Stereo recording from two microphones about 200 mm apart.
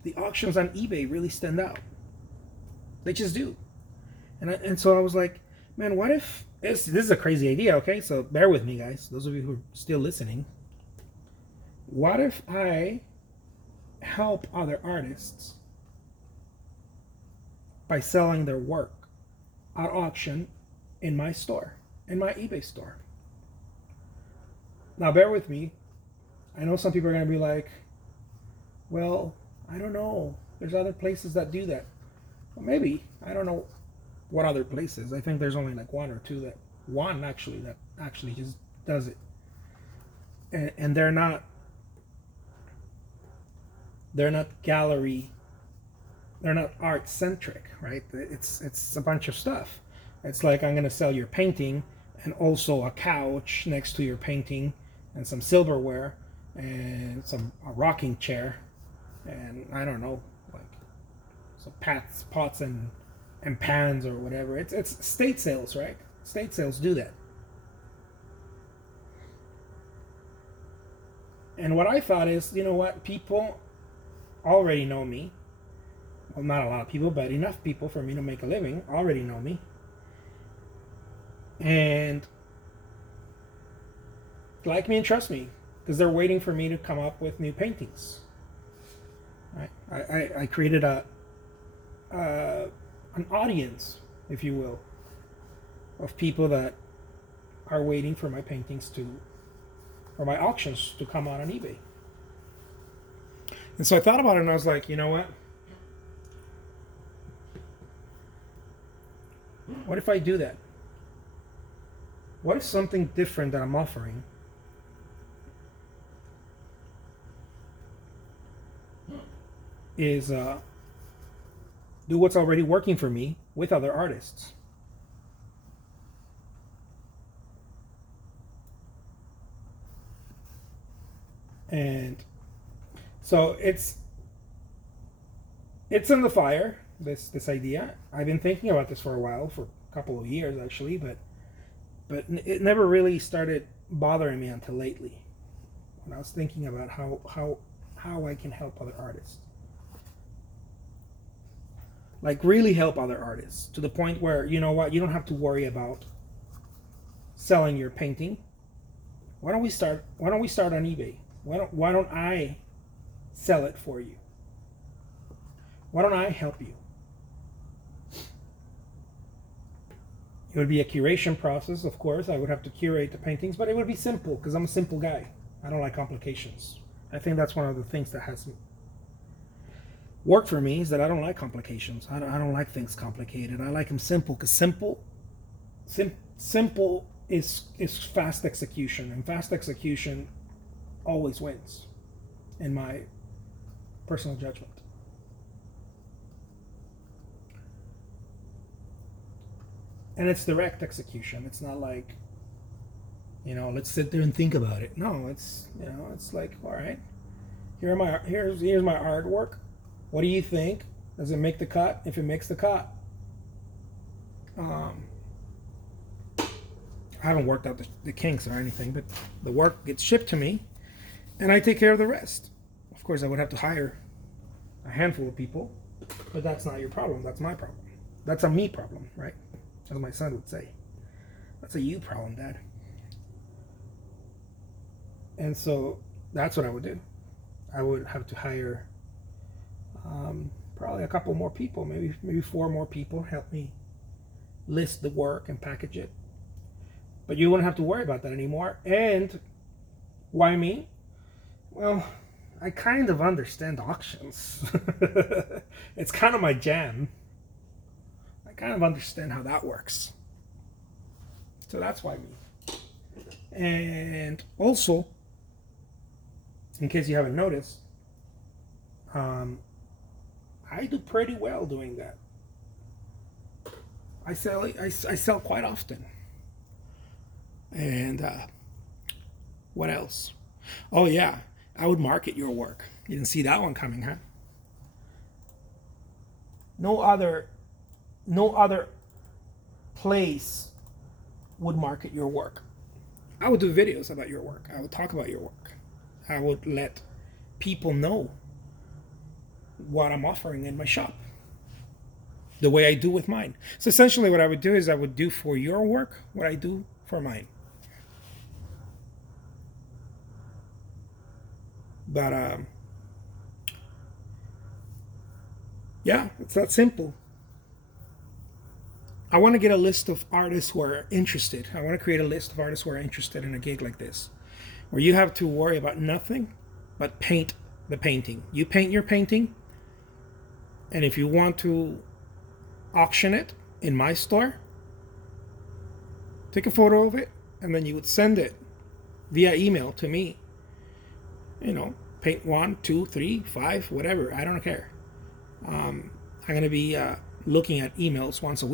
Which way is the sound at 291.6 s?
15° left (ahead or behind).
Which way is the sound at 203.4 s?
50° left (ahead or behind).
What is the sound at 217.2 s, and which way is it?
Speech, 50° left (ahead or behind).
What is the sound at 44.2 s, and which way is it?
Speech, 40° left (ahead or behind).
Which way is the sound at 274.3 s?
55° left (ahead or behind).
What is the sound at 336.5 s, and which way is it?
Speech, 50° left (ahead or behind).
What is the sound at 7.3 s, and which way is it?
Speech, 35° left (ahead or behind).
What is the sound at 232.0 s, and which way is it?
Speech, 40° left (ahead or behind).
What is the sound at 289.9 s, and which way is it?
A woman's voice, 15° left (ahead or behind).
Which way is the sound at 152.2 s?
30° left (ahead or behind).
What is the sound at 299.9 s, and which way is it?
Speech, 55° left (ahead or behind).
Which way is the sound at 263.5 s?
55° left (ahead or behind).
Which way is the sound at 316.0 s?
50° left (ahead or behind).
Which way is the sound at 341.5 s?
45° left (ahead or behind).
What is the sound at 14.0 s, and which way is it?
Speech, 40° left (ahead or behind).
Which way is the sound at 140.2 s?
40° left (ahead or behind).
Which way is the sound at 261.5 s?
55° left (ahead or behind).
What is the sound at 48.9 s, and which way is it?
Speech, 30° left (ahead or behind).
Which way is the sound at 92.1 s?
35° left (ahead or behind).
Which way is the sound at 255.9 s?
40° left (ahead or behind).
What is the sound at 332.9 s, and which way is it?
Speech, 50° left (ahead or behind).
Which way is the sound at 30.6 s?
40° left (ahead or behind).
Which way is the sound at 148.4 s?
5° left (ahead or behind).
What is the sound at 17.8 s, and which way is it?
Speech, 35° left (ahead or behind).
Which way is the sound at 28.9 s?
40° left (ahead or behind).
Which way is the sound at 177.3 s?
35° left (ahead or behind).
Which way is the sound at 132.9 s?
40° left (ahead or behind).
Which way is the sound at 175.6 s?
45° left (ahead or behind).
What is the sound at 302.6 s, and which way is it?
Speech, 45° left (ahead or behind).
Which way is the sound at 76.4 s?
40° left (ahead or behind).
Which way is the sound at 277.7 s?
45° left (ahead or behind).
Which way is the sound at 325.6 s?
45° left (ahead or behind).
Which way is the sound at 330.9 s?
50° left (ahead or behind).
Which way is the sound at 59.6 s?
40° left (ahead or behind).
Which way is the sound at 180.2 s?
30° left (ahead or behind).